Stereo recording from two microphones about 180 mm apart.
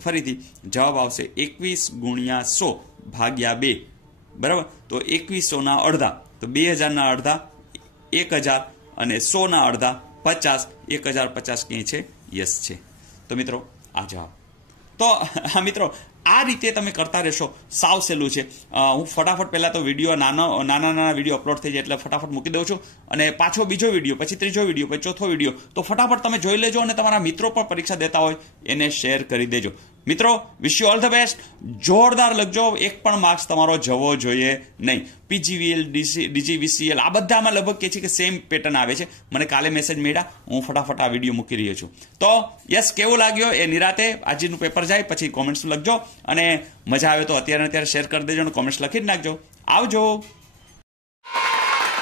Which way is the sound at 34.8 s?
45° left (ahead or behind).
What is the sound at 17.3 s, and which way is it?
Speech, 45° left (ahead or behind).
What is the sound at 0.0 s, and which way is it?
A man's voice, 50° left (ahead or behind).